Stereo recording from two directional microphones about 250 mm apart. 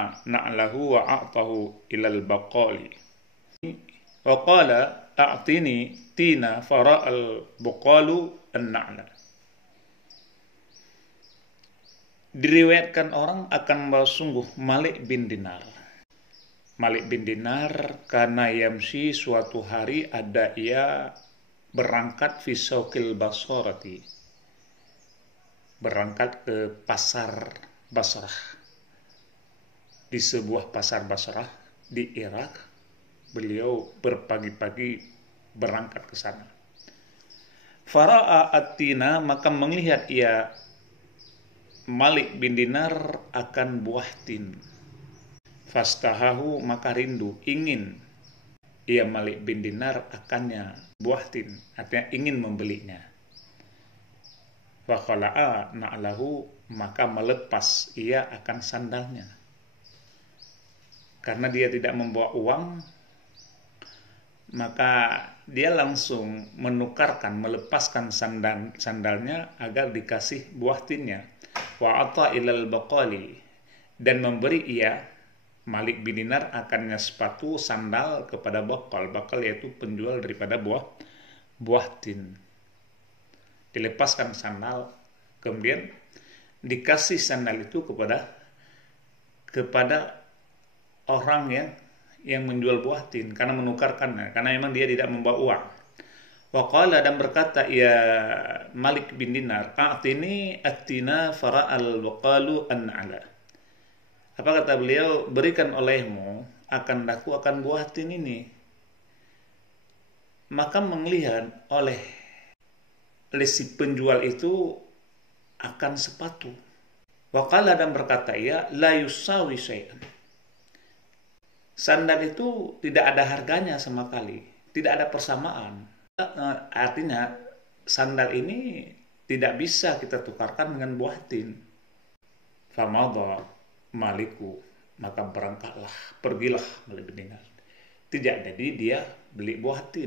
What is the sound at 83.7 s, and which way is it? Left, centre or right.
Speech, left.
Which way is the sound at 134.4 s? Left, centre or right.
Left.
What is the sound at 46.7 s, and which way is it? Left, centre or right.
Speech, left.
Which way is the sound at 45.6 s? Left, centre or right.
Left.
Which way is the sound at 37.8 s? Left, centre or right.
Left.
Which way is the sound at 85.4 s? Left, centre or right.
Left.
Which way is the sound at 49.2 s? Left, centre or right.
Left.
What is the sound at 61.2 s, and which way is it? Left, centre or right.
Speech, left.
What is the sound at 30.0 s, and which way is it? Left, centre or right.
Speech, left.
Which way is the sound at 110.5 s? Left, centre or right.
Left.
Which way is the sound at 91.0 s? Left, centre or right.
Left.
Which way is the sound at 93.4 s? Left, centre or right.
Left.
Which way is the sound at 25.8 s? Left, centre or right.
Left.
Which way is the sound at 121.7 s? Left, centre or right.
Left.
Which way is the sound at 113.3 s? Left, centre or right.
Left.